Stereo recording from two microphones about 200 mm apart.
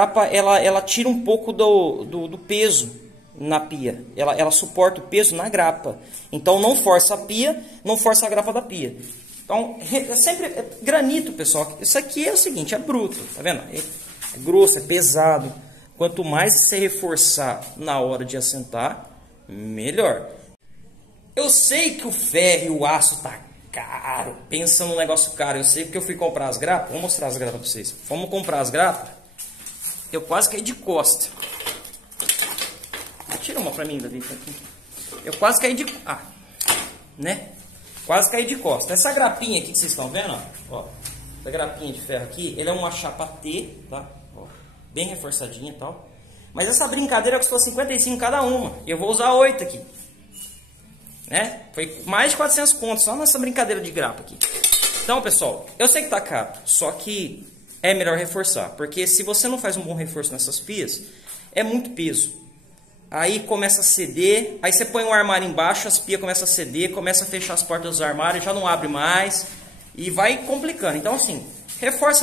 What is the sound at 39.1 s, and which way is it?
A man's voice, 25° left (ahead or behind).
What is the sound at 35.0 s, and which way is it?
Speech, centre (ahead or behind).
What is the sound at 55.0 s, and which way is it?
A man's voice, centre (ahead or behind).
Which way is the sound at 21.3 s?
Centre (ahead or behind).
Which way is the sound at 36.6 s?
20° right (ahead or behind).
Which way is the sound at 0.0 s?
5° right (ahead or behind).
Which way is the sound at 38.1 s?
10° left (ahead or behind).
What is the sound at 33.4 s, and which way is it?
Speech, centre (ahead or behind).